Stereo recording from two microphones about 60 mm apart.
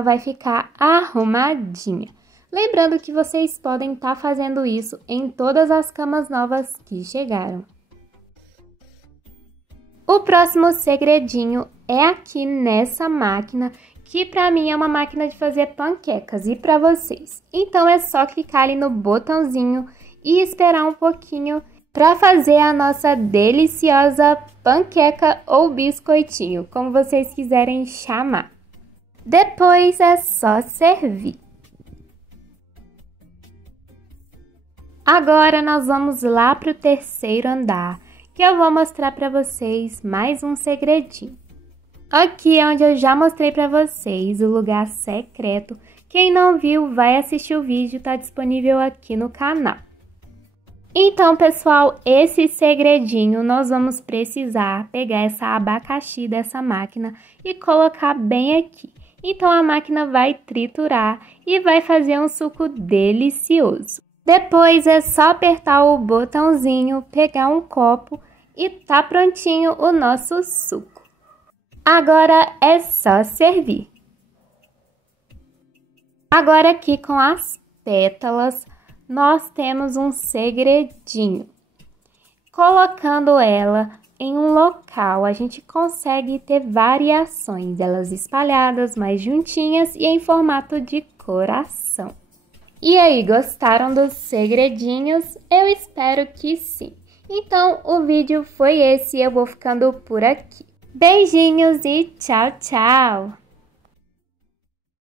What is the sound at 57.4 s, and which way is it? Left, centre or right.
A woman's voice, right.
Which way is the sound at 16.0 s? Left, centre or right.
Right.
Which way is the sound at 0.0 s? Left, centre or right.
Right.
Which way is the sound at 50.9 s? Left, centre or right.
Right.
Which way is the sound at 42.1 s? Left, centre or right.
Right.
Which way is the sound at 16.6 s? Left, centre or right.
Right.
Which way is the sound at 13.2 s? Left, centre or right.
Right.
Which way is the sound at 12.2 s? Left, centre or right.
Right.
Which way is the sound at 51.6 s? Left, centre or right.
Right.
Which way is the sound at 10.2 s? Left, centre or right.
Right.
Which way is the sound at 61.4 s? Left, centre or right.
Right.